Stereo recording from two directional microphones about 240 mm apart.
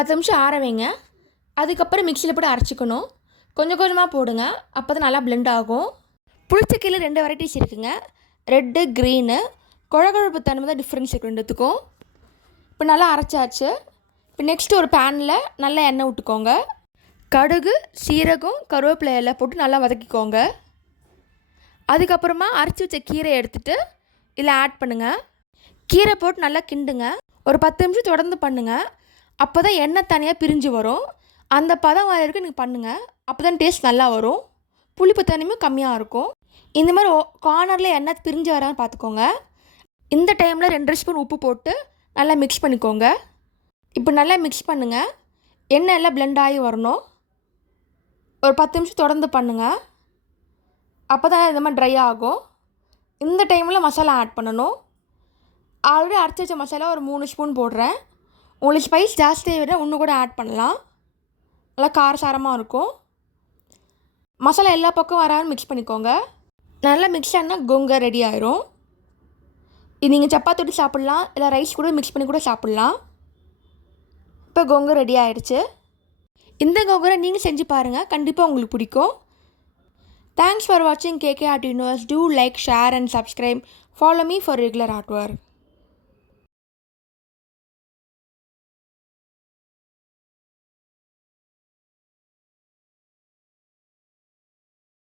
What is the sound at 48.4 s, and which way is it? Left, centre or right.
A woman's voice, left.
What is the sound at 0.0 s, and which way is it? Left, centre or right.
Speech, left.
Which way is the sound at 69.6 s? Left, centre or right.
Left.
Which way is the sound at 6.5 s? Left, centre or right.
Left.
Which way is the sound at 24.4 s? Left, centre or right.
Left.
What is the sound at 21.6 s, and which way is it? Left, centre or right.
Speech, left.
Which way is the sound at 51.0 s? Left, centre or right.
Left.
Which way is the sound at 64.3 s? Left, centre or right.
Left.